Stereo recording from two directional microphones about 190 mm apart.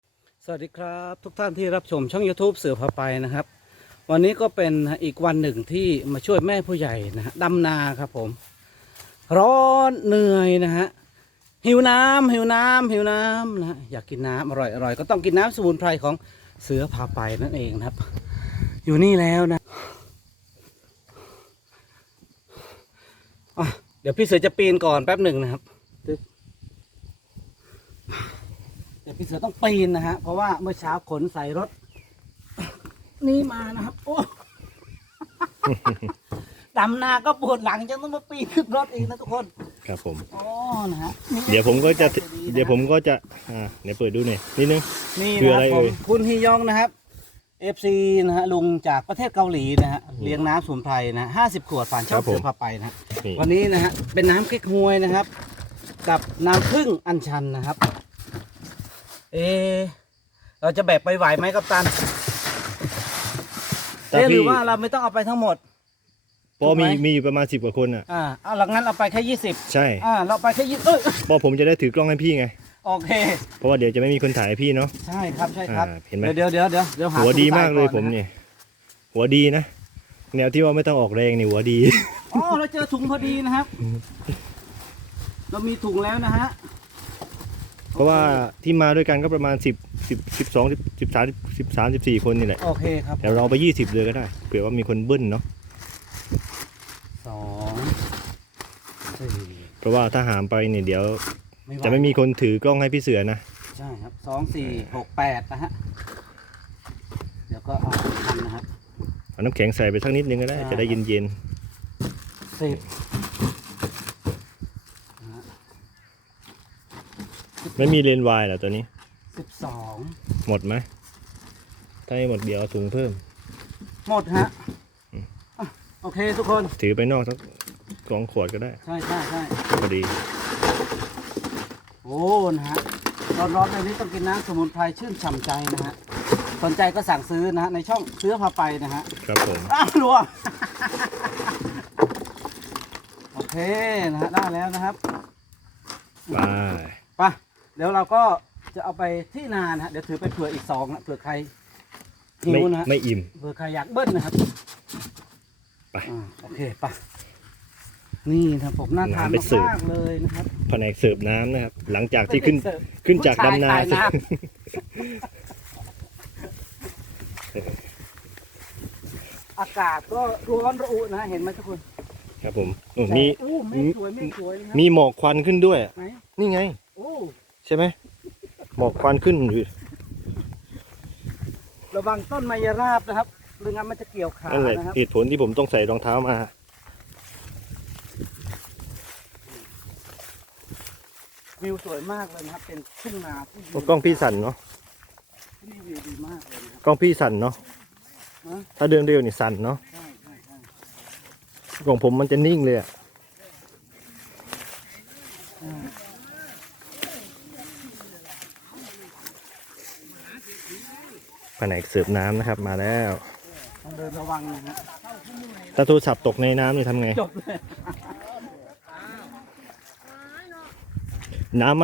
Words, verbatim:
สวัสดีครับทุกท่านที่รับชมช่อง YouTube เสือพาไปนะครับวันนี้ก็เป็นอีกวันหนึ่งที่มาช่วยแม่ผู้ใหญ่นะฮะดำนาครับผมร้อนเหนื่อยนะฮะหิวน้ำหิวน้ำหิวน้ำนะฮะอยากกินน้ำอร่อยอร่อยก็ต้องกินน้ำสมุนไพรของเสือพาไปนั่นเองนะครับอยู่นี่แล้วนะอ่ะเดี๋ยวพี่เสือจะปีนก่อนแป๊บหนึ่งนะครับเดี๋ยวพี่เสือต้องปีนนะฮะเพราะว่าเมื่อเช้าขนใส่รถนี่มานะครับโอ้ ดำนาก็ปวดหลังจังต้องมาปีนขึ้นรถเองนะทุกคนครับผมอ๋อนะฮะเดี๋ยวผมก็จะเดี๋ยวผมก็จะอ่าเดี๋ยวเปิดดูหน่อยนิดนึงนี่นะครับผมคุณฮิยองนะครับ เอฟ ซี นะฮะลุงจากประเทศเกาหลีนะฮะเลี้ยงน้ำสมุนไพรนะห้าสิบขวดผ่านช่องเสือพาไปนะวันนี้นะฮะเป็นน้ำเก๊กฮวยนะครับกับน้ำผึ้งอัญชันนะครับเอเราจะแบกไปไหวไหมกัปตันเอ๊ะหรือว่าเราไม่ต้องเอาไปทั้งหมดพอมีมีอยู่ประมาณสิบกว่าคนอ่ะอ่าเอาหลังงั้นเอาไปแค่ยี่สิบใช่อ่าเราไปแค่ยี่สิบเอ้ยพอผมจะได้ถือกล้องให้พี่ไงโอเคเพราะว่าเดี๋ยวจะไม่มีคนถ่ายให้พี่เนาะใช่ครับใช่ครับเห็นไหมเดี๋ยวเดี๋ยวเดี๋ยวเดี๋ยวหาหัวดีมากเลยผมเนี่ยหัวดีนะแนวที่ว่าไม่ต้องออกแรงนี่หัวดีอ๋อเราเจอถุงพอดีนะครับเรามีถุงแล้วนะฮะเพราะว่าที่มาด้วยกันก็ประมาณสิบสิบสิบสองสิบสามสิบสามสิบสี่คนนี่แหละโอเคครับเดี๋ยวเราไปยี่สิบเลยก็ได้เผื่อว่ามีคนเบิ้ลเนาะสองเพราะว่าถ้าหามไปเนี่ยเดี๋ยวจะไม่มีคนถือกล้องให้พี่เสือนะใช่ครับสองสี่หกแปดนะฮะเดี๋ยวก็เอาทันนะครับเอาน้ำแข็งใส่ไปสักนิดนึงก็ได้จะได้เย็นเย็นสิบไม่มีเลนวายเหรอตัวนี้สิบสองหมดไหมถ้าไม่หมดเดี๋ยวเอาถุงเพิ่มหมดฮะโอเคทุกคนถือไปนอกสักสองขวดก็ได้ใช่ใช่ใช่พอดีโอ้นะฮะร้อนๆแบบนี้ต้องกินน้ำสมุนไพรชื่นฉ่ำใจนะฮะสนใจก็สั่งซื้อนะฮะในช่องเสือพาไปนะฮะครับผมอ้าวรัวโอเคนะฮะได้แล้วนะครับไปไปเดี๋ยวเราก็จะเอาไปที่นานะฮะเดี๋ยวถือไปเผื่ออีกสองนะเผื่อใครหิวนะไม่อิ่มเผื่อใครอยากเบิ้ลนะครับไปโอเคไปนี่ครับผมน่าทานมากเลยนะครับแผนกเสิร์ฟน้ำนะครับหลังจากที่ขึ้นขึ้นจากดำนาอากาศก็ร้อนระอุนะเห็นไหมทุกคนครับผมมีมีหมอกควันขึ้นด้วยนี่ไงใช่ไหมหมอกควันขึ้นอยู่ระวังต้นไมยราบนะครับหรืองั้นมันจะเกี่ยวขานะครับเหตุผลที่ผมต้องใส่รองเท้ามาวิวสวยมากเลยนะครับเป็นทุ่งนาที่กล้องพี่สั่นเนาะที่วิวดีมากเลยกล้องพี่สั่นเนาะถ้าเดินเร็วนี่สั่นเนาะของผมมันจะนิ่งเลยอ่ะแผนกเสิร์ฟน้ำนะครับมาแล้วต้องเดินระวังนะฮะถ้าโทรศัพท์ตกในน้ำนี่ทำไงน้ำ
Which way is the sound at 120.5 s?
50° right (ahead or behind).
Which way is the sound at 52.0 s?
30° right (ahead or behind).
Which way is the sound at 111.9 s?
15° right (ahead or behind).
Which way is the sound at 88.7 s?
45° right (ahead or behind).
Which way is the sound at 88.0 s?
50° right (ahead or behind).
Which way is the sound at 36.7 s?
5° right (ahead or behind).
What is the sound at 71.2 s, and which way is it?
Speech, 50° right (ahead or behind).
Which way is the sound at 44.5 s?
45° right (ahead or behind).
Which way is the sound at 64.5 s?
10° right (ahead or behind).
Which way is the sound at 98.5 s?
Centre (ahead or behind).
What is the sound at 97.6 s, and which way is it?
Wild animals, 20° right (ahead or behind).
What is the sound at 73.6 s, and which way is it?
Speech, 45° right (ahead or behind).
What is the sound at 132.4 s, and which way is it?
Speech, 5° right (ahead or behind).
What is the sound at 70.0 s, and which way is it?
Speech, 5° left (ahead or behind).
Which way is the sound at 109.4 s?
50° right (ahead or behind).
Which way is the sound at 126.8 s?
50° right (ahead or behind).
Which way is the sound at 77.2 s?
45° right (ahead or behind).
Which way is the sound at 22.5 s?
5° left (ahead or behind).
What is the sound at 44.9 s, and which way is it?
Speech, 20° right (ahead or behind).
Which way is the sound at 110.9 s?
45° right (ahead or behind).